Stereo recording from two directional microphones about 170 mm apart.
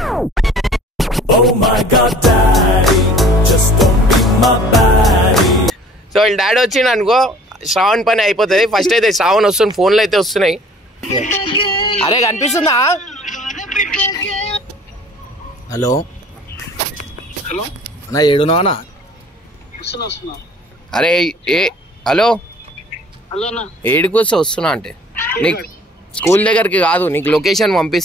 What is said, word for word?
Oh my God, daddy, just don't be my baddie. So il dad వచ్చి అనుకో శ్రావణ్ పని అయిపోతది. ఫస్ట్ అయితే శ్రావణ్ వస్తుంది, ఫోన్లో అయితే వస్తున్నాయి. అరే కనిపిస్తుందా? హలో హలో అన్న ఏడున్నావా? అరే ఏ హలో ఏడుకొస్తే వస్తున్నా అంటే నీకు స్కూల్ దగ్గరికి కాదు, నీకు లొకేషన్ పంపిస్తా.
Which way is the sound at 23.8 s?
10° left (ahead or behind).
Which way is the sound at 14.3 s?
40° left (ahead or behind).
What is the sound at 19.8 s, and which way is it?
Speech, 80° left.